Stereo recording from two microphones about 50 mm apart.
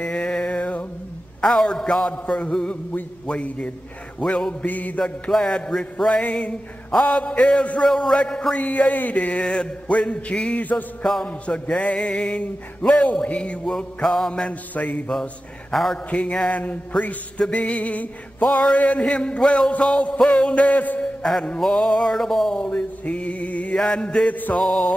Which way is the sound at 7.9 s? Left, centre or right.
Centre.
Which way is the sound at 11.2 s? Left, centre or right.
Left.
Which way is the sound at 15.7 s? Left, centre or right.
Centre.